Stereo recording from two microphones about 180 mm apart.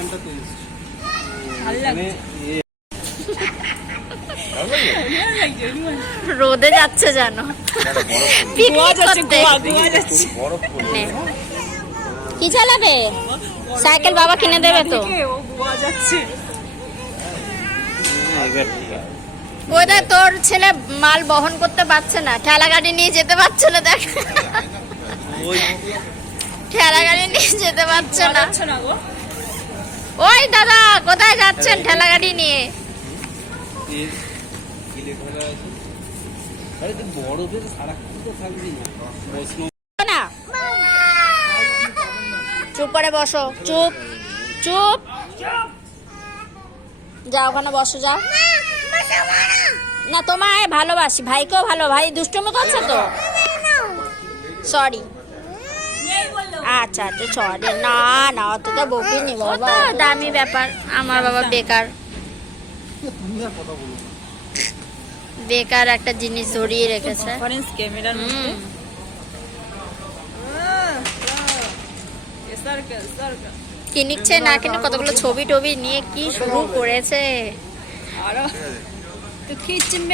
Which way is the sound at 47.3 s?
25° left (ahead or behind).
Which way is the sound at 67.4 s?
35° left (ahead or behind).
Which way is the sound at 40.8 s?
25° right (ahead or behind).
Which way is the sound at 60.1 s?
10° left (ahead or behind).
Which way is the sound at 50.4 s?
5° left (ahead or behind).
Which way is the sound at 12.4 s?
25° left (ahead or behind).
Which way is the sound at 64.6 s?
65° left (ahead or behind).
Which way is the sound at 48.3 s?
55° left (ahead or behind).